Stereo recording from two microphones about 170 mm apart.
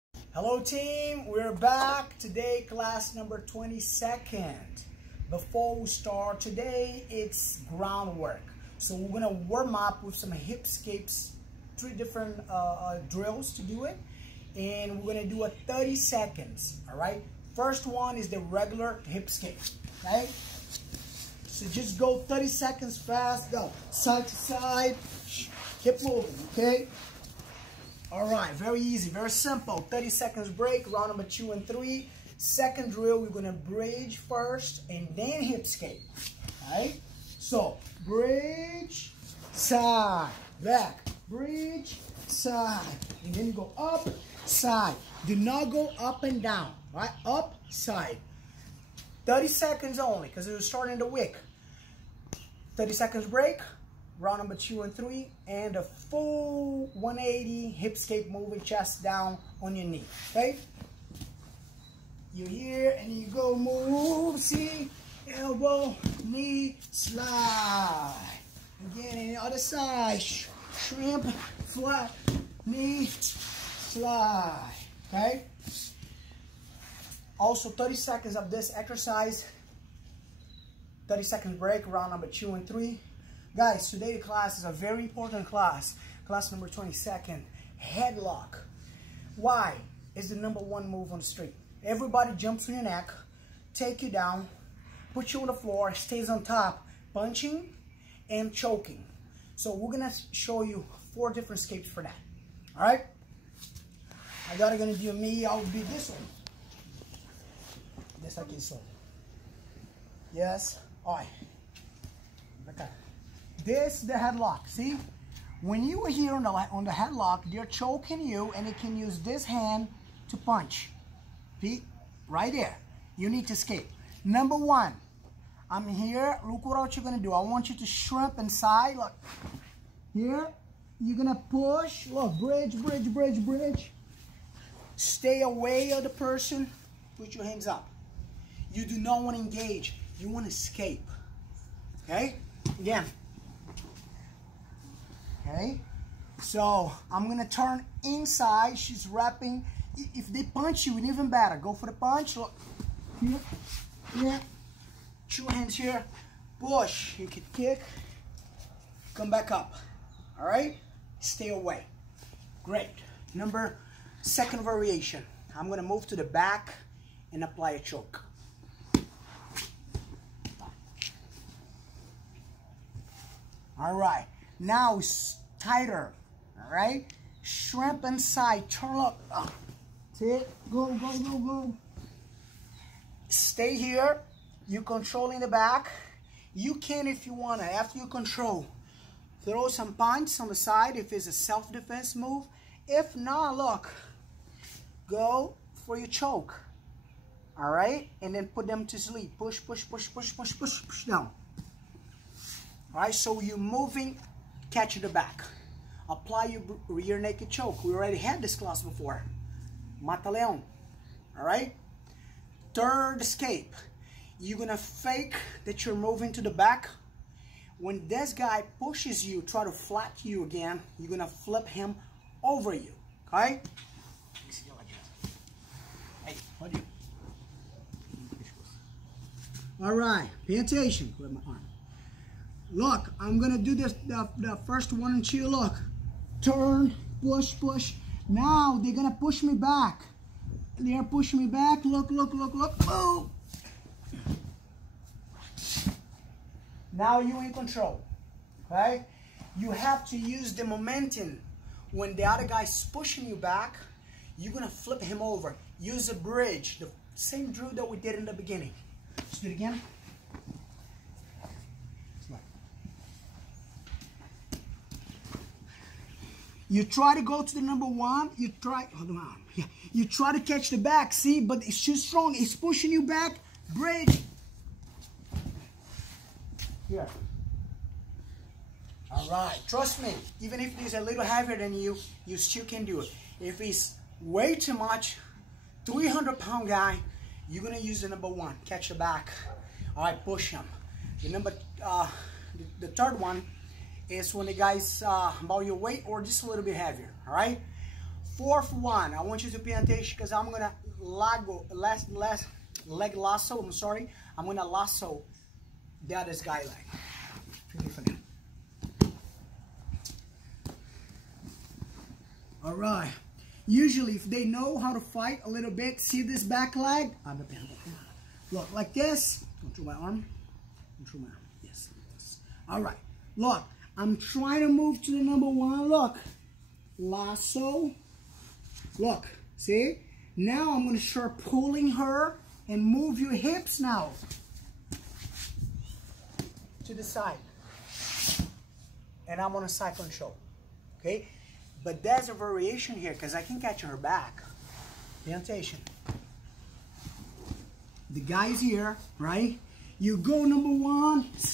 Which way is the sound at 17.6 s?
10° left (ahead or behind).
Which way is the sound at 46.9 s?
5° left (ahead or behind).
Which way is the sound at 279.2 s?
5° right (ahead or behind).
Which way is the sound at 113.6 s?
10° right (ahead or behind).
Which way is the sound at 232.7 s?
Centre (ahead or behind).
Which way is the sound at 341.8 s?
10° left (ahead or behind).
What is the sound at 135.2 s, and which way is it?
A man's voice, 10° left (ahead or behind).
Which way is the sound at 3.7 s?
15° right (ahead or behind).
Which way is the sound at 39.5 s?
Centre (ahead or behind).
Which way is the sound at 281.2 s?
10° right (ahead or behind).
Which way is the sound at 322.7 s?
10° left (ahead or behind).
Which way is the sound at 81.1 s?
15° left (ahead or behind).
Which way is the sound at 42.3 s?
20° left (ahead or behind).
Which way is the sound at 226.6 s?
15° right (ahead or behind).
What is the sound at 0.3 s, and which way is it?
Speech, 10° left (ahead or behind).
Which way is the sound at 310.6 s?
30° right (ahead or behind).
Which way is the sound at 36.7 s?
25° left (ahead or behind).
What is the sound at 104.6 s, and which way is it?
Speech, 15° left (ahead or behind).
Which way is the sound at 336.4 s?
20° right (ahead or behind).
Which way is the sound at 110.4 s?
15° right (ahead or behind).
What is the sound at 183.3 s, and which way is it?
A woman's voice, 10° right (ahead or behind).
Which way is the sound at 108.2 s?
10° right (ahead or behind).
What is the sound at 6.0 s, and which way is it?
Speech, 10° left (ahead or behind).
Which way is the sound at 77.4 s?
35° left (ahead or behind).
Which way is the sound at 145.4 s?
10° right (ahead or behind).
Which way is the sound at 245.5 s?
25° right (ahead or behind).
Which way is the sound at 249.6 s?
5° left (ahead or behind).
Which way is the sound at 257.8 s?
10° right (ahead or behind).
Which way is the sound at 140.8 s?
Centre (ahead or behind).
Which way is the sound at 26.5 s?
25° left (ahead or behind).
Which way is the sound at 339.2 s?
Centre (ahead or behind).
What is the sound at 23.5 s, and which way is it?
A woman's voice, 20° left (ahead or behind).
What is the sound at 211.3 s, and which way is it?
Speech, 5° left (ahead or behind).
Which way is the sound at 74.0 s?
30° left (ahead or behind).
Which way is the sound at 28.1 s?
5° left (ahead or behind).